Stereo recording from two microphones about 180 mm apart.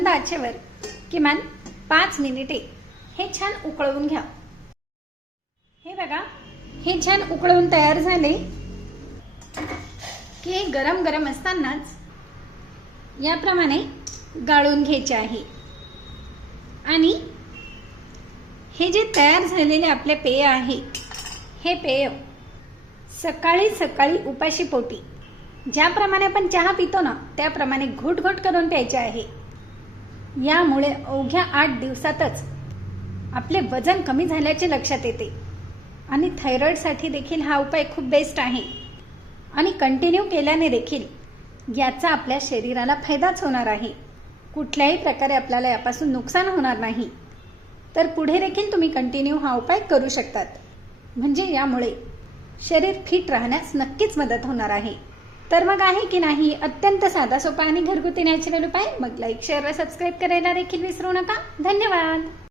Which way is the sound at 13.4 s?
30° right (ahead or behind).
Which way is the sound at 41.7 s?
10° right (ahead or behind).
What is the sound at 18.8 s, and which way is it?
A woman's voice, 40° right (ahead or behind).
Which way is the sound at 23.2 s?
10° right (ahead or behind).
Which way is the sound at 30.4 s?
10° right (ahead or behind).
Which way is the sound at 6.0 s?
10° right (ahead or behind).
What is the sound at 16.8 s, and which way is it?
A woman's voice, 40° right (ahead or behind).